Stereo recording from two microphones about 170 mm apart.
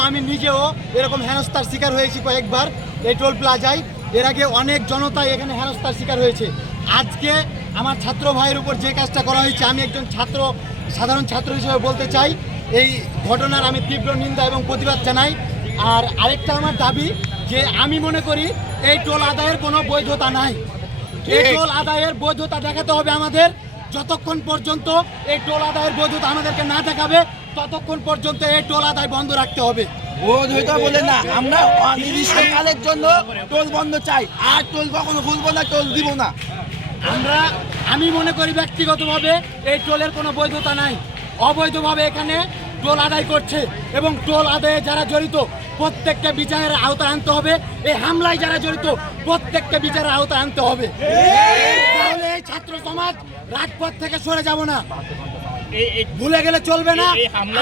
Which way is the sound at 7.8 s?
10° right (ahead or behind).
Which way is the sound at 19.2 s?
10° right (ahead or behind).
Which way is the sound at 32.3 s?
55° right (ahead or behind).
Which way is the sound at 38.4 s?
10° right (ahead or behind).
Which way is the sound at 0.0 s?
10° right (ahead or behind).